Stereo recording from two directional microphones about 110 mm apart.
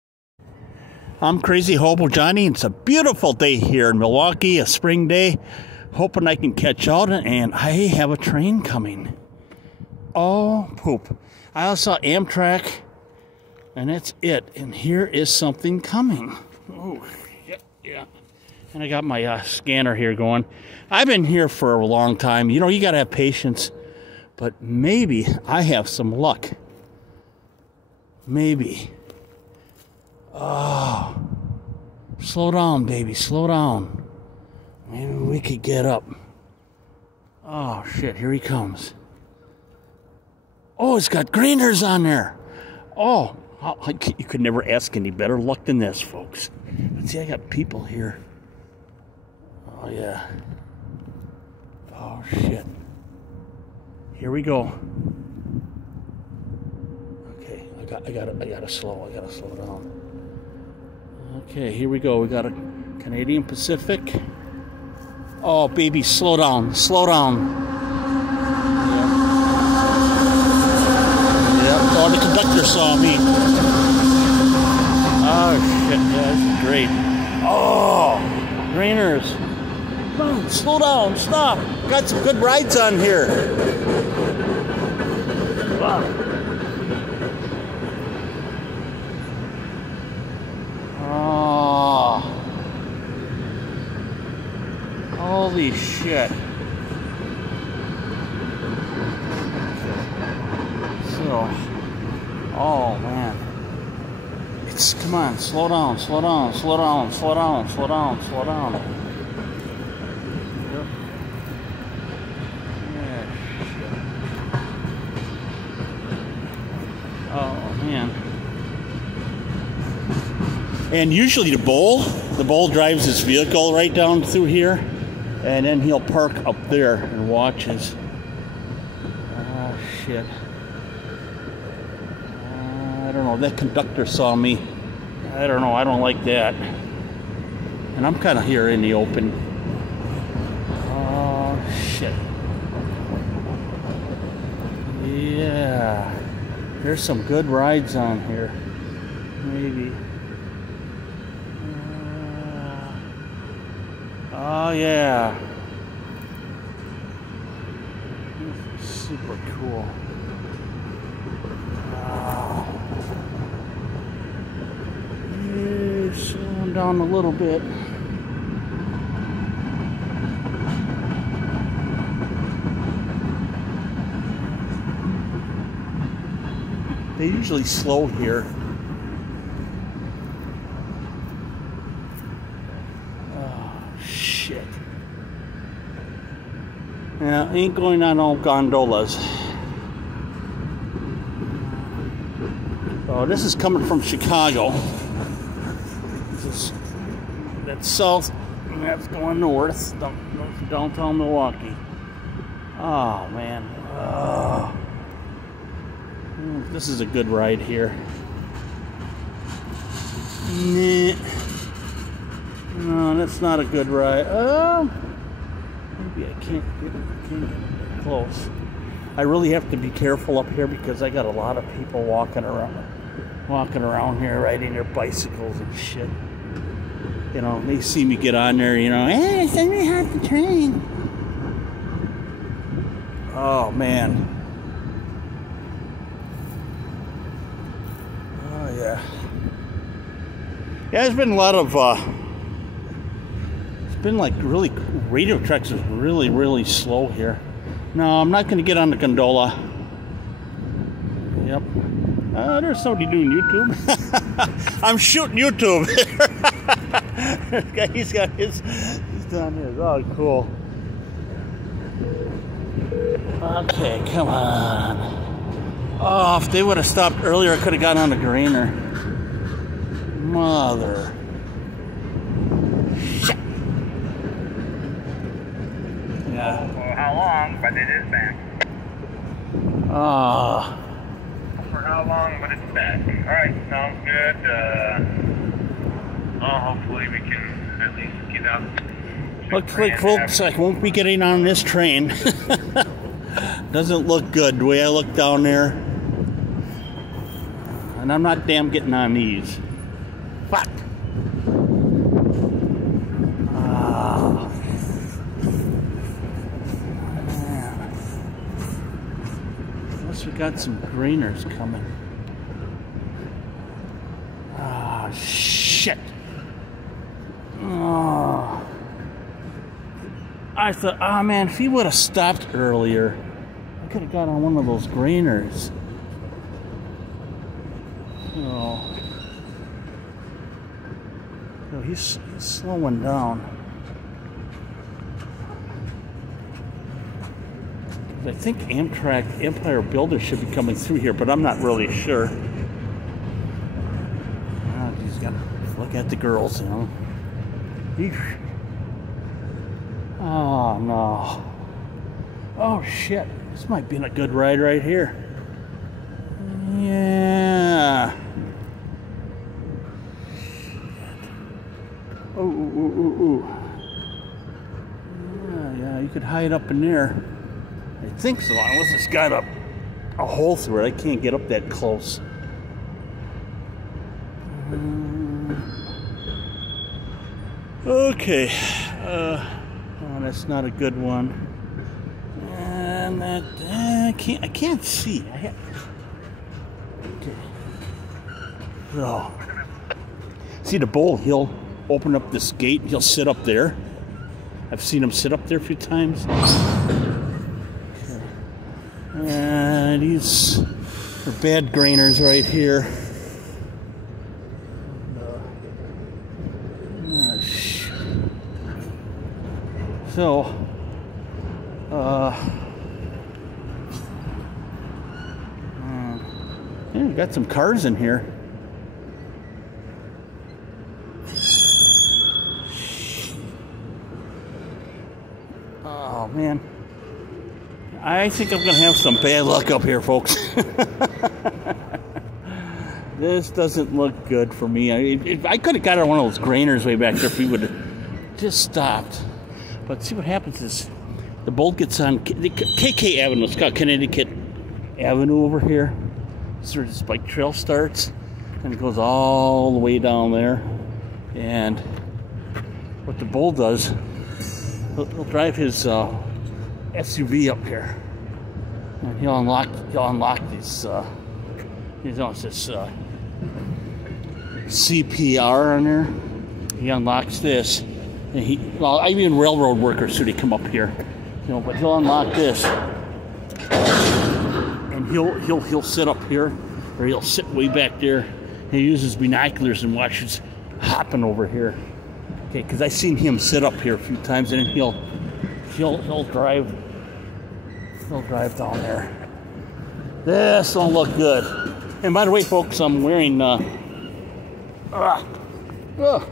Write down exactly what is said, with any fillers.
I'm Crazy Hobo Johnny. It's a beautiful day here in Milwaukee, a spring day. Hoping I can catch out, and I have a train coming. Oh, poop. I also saw Amtrak, and that's it. And here is something coming. Oh, yeah, yeah. And I got my uh, scanner here going. I've been here for a long time. You know, you got to have patience. But maybe I have some luck. Maybe. Oh, slow down, baby, slow down. Maybe we could get up. Oh, shit, here he comes. Oh, it's got grinders on there. Oh, you could never ask any better luck than this, folks. Let's see, I got people here. Oh, yeah. Oh, shit. Here we go. Okay, I got, I got, I got to slow, I got to slow down. Okay, here we go. We got a Canadian Pacific. Oh, baby, slow down, slow down. Yep. Yep. Oh, the conductor saw me. Oh, shit, yeah, this is great. Oh, Rainers. Come on, slow down, stop. Got some good rides on here. Wow. Holy shit. So, oh man. It's, come on, slow down, slow down, slow down, slow down, slow down, slow down. Yep. Yeah, shit. Oh man. And usually the bull, the bull drives his vehicle right down through here. And then he'll park up there and watches. Oh, shit. Uh, I don't know. That conductor saw me. I don't know. I don't like that. And I'm kind of here in the open. Oh, shit. Yeah. There's some good rides on here. Maybe. Oh yeah, super cool. Wow. Yeah, slowing down a little bit. They usually slow here. Yeah, ain't going on all gondolas. Oh, this is coming from Chicago. This is, that's south, and that's going north, downtown Milwaukee. Oh, man. Oh. This is a good ride here. Nah. No, that's not a good ride. Oh. Maybe I can't get, I can't get close. I really have to be careful up here because I got a lot of people walking around, walking around here riding their bicycles and shit. You know, they see me get on there, you know, hey, send me off the train. Oh, man. Oh, yeah. Yeah, there's been a lot of, uh, been like really, radio tracks is really, really slow here. No, I'm not going to get on the gondola. Yep. Uh, there's somebody doing YouTube. I'm shooting YouTube. He's got his, he's down here. Oh, cool. Okay, come on. Oh, if they would have stopped earlier, I could have gotten on the grainer. Mother. Shit. Yeah. For how long, but it is back. Ah. Oh. For how long, but it's back. Alright, sounds good. Uh, well, hopefully we can at least get out. Looks like, folks, I won't be getting on this train. Doesn't look good the way I look down there. And I'm not damn getting on these. Fuck. Ah. Unless we got some grainers coming. Ah, shit. Oh. I thought, oh man, if he would have stopped earlier, I could have got on one of those grainers. Oh. So he's, he's slowing down. I think Amtrak Empire Builder should be coming through here, but I'm not really sure. Oh, he's got to look at the girls, you know. Eesh. Oh no. Oh shit. This might be a good ride right here. Yeah. Oh, ooh, ooh, ooh, ooh. Yeah, yeah, you could hide up in there. I think so, unless it's got a, a hole through it. I can't get up that close. Okay. Uh, oh, that's not a good one. And that uh, I can't. I can't see. I have, okay. So, see the bull? He'll open up this gate. He'll sit up there. I've seen him sit up there a few times. Okay. And these are bad grainers right here. So, uh, yeah, we got some cars in here. Oh man, I think I'm gonna have some bad luck up here, folks. This doesn't look good for me. I, I could have got on one of those grainers way back there if we would have just stopped. But see what happens is the bolt gets on K K Avenue. It's called Connecticut Avenue over here. This is where this bike trail starts, and it goes all the way down there. And what the bull does, he'll, he'll drive his uh, S U V up here, and he'll unlock he'll unlock these uh, he's on this uh, C P R on there. He unlocks this. And he, well, I mean railroad workers too, they come up here, you know. But he'll unlock this, and he'll he'll he'll sit up here, or he'll sit way back there. He uses binoculars and watches hopping over here. Okay, because I seen him sit up here a few times, and then he'll he'll he'll drive he'll drive down there. This don't look good. And by the way, folks, I'm wearing uh, uh, uh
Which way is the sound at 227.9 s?
80° left.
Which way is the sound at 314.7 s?
55° left (ahead or behind).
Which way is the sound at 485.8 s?
55° left (ahead or behind).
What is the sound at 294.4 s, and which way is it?
Speech, 80° left.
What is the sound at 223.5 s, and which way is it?
Speech, 85° left.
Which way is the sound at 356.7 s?
55° left (ahead or behind).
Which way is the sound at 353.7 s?
75° left (ahead or behind).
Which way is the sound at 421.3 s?
20° right (ahead or behind).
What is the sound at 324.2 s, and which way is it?
Gasp, 35° left (ahead or behind).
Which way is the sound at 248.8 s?
90° left.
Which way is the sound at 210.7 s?
40° left (ahead or behind).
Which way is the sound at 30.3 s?
45° left (ahead or behind).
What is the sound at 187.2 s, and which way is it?
Vehicle, 45° left (ahead or behind).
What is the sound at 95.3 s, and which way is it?
Speech, 30° left (ahead or behind).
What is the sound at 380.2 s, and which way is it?
Speech, 35° left (ahead or behind).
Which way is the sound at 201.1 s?
5° left (ahead or behind).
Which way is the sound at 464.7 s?
40° left (ahead or behind).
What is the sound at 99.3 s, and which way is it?
Train, 15° right (ahead or behind).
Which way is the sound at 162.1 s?
25° left (ahead or behind).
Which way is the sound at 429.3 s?
30° left (ahead or behind).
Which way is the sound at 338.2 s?
60° left (ahead or behind).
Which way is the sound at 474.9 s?
20° left (ahead or behind).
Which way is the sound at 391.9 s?
50° left (ahead or behind).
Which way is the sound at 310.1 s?
5° left (ahead or behind).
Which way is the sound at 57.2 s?
30° left (ahead or behind).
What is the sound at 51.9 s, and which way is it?
Speech, 50° left (ahead or behind).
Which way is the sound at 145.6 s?
70° left (ahead or behind).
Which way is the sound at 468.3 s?
60° left (ahead or behind).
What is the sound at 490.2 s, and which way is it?
Speech, 30° left (ahead or behind).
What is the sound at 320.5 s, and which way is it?
A man's voice, 15° left (ahead or behind).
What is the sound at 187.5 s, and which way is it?
Speech, 60° left (ahead or behind).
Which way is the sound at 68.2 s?
5° right (ahead or behind).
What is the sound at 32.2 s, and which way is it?
Speech, 50° left (ahead or behind).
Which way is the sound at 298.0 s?
40° left (ahead or behind).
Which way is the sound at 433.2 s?
30° left (ahead or behind).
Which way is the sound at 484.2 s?
35° left (ahead or behind).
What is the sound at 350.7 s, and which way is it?
Speech, 40° left (ahead or behind).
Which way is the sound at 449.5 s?
50° left (ahead or behind).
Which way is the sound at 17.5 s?
50° left (ahead or behind).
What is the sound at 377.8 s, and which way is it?
Speech, 15° left (ahead or behind).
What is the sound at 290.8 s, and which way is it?
Speech, 75° left (ahead or behind).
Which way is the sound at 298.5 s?
55° left (ahead or behind).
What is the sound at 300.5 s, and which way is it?
Speech, 50° left (ahead or behind).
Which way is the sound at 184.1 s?
80° left.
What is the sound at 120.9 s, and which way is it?
Speech, 75° left (ahead or behind).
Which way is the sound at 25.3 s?
40° left (ahead or behind).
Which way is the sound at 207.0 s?
60° left (ahead or behind).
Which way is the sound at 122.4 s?
75° left (ahead or behind).